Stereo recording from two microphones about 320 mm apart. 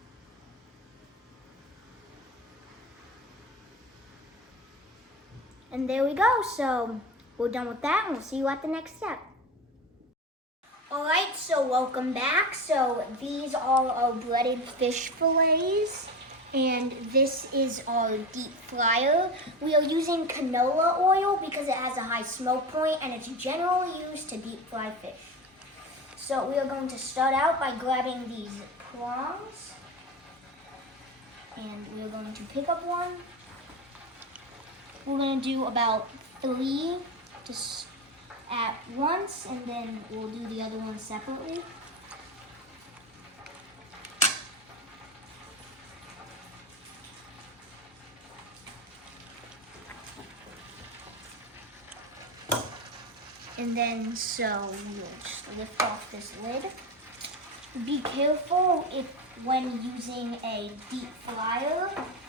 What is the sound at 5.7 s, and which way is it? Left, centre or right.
A woman's voice, centre.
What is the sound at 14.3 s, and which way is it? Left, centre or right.
A woman's voice, centre.